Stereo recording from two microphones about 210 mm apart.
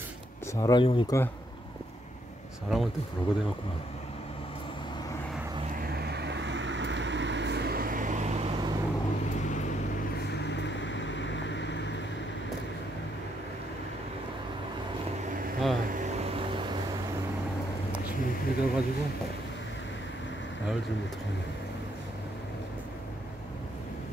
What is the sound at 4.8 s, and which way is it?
Vehicle, 20° left (ahead or behind).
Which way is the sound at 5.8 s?
50° right (ahead or behind).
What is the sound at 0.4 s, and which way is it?
Speech, 15° left (ahead or behind).